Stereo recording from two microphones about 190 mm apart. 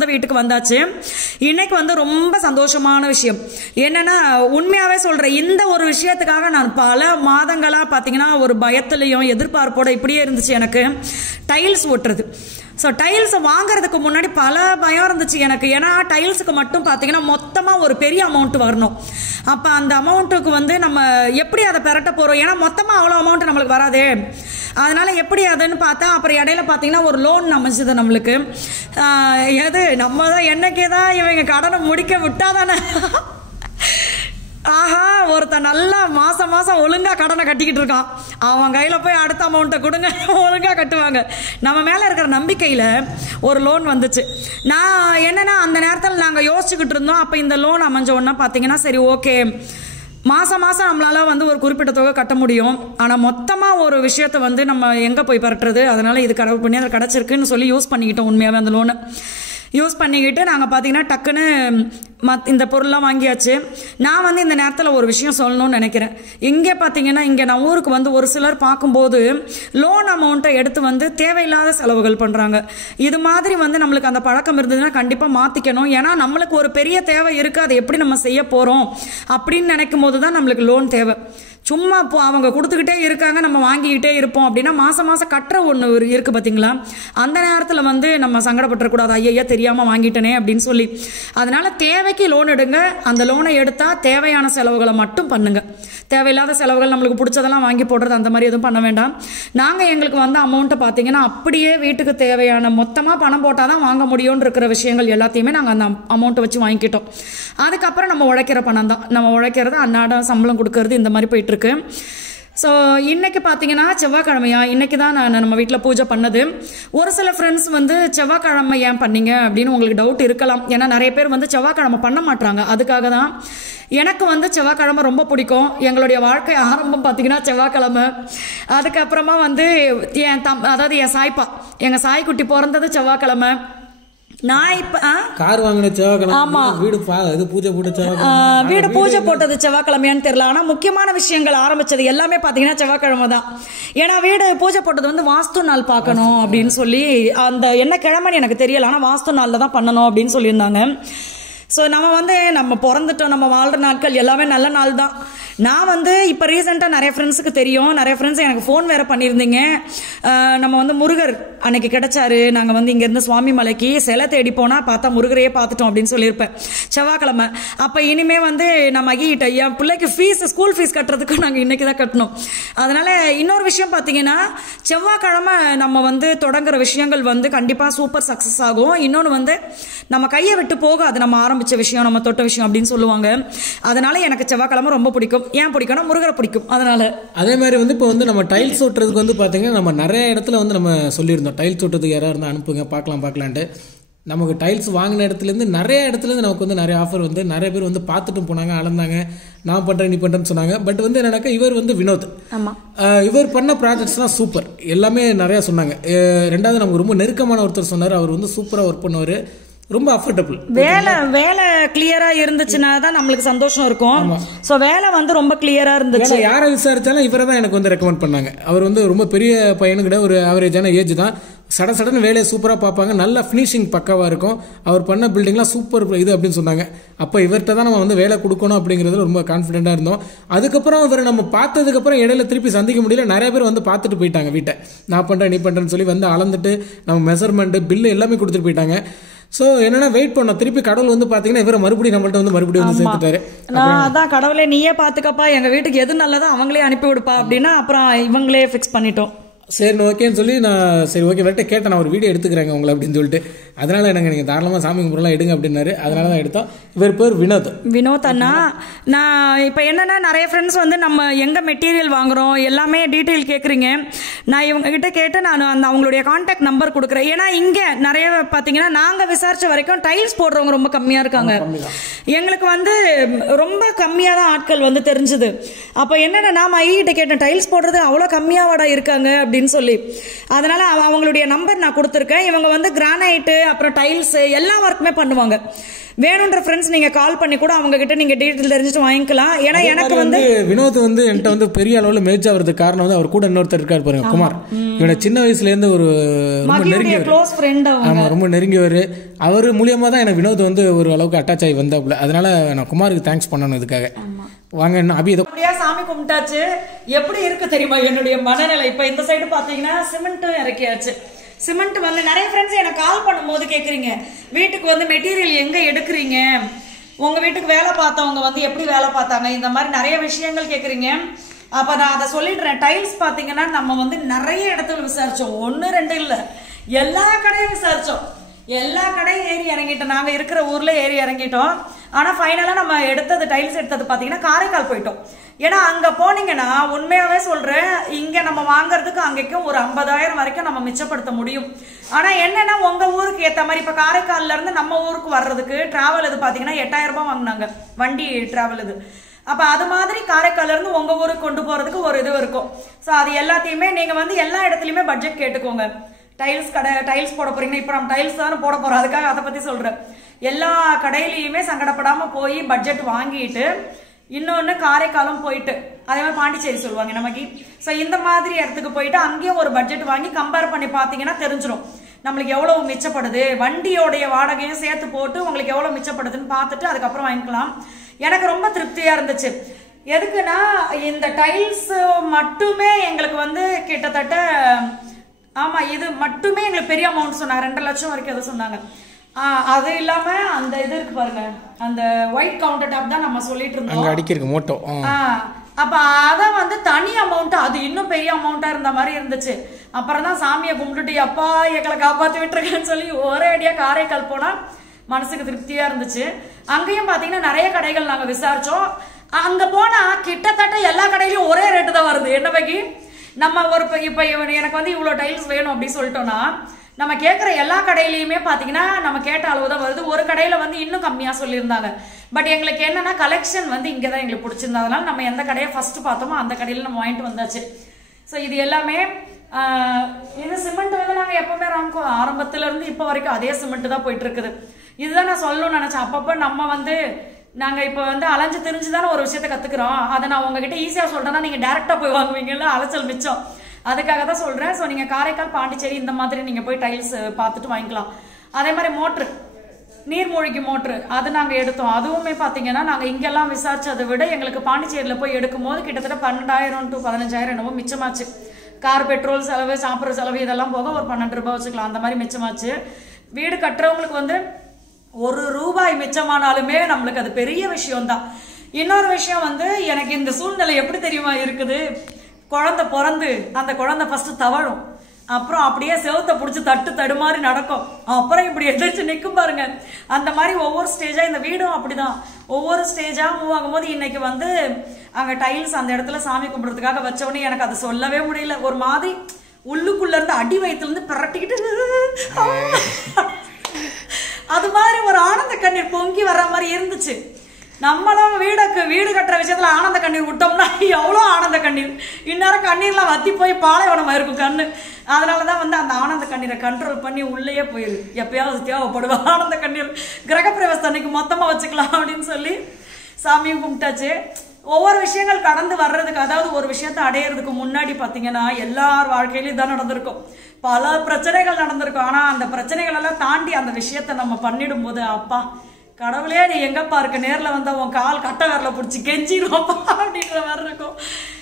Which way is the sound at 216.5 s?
65° left (ahead or behind).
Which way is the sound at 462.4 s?
Centre (ahead or behind).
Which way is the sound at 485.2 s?
Centre (ahead or behind).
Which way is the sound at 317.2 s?
35° right (ahead or behind).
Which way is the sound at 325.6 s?
Centre (ahead or behind).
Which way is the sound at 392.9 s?
40° right (ahead or behind).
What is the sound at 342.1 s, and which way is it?
A woman's voice, 5° right (ahead or behind).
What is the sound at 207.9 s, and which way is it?
A man's voice, 60° left (ahead or behind).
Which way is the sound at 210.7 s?
5° right (ahead or behind).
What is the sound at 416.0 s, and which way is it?
A woman's voice, 5° right (ahead or behind).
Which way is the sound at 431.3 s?
10° right (ahead or behind).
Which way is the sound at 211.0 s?
10° left (ahead or behind).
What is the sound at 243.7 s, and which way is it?
A woman's voice, 20° left (ahead or behind).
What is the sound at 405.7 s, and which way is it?
A woman's voice, 5° right (ahead or behind).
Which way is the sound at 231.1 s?
65° left (ahead or behind).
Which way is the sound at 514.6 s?
5° right (ahead or behind).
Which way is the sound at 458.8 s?
Centre (ahead or behind).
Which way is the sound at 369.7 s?
5° right (ahead or behind).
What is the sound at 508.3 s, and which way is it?
A woman's voice, centre (ahead or behind).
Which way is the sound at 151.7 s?
50° left (ahead or behind).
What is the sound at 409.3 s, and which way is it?
A woman's voice, centre (ahead or behind).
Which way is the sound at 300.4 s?
55° left (ahead or behind).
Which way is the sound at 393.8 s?
Centre (ahead or behind).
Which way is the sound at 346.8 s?
5° right (ahead or behind).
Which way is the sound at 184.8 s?
60° left (ahead or behind).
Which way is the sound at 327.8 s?
40° right (ahead or behind).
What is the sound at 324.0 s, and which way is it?
A woman's voice, 60° left (ahead or behind).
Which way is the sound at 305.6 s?
15° right (ahead or behind).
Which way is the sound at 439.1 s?
5° right (ahead or behind).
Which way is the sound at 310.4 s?
50° right (ahead or behind).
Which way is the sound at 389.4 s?
Centre (ahead or behind).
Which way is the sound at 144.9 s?
65° left (ahead or behind).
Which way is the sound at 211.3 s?
30° left (ahead or behind).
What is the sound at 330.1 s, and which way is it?
A woman's voice, 5° right (ahead or behind).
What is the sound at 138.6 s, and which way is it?
A man's voice, 35° left (ahead or behind).